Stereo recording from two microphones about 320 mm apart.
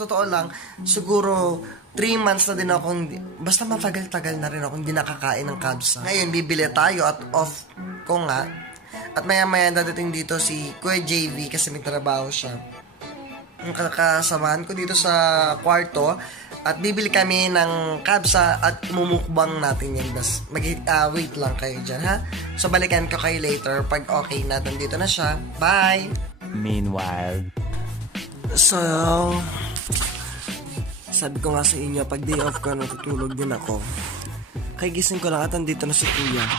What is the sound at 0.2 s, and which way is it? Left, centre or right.
Speech, centre.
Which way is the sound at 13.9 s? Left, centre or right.
Centre.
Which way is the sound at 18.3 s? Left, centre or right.
Centre.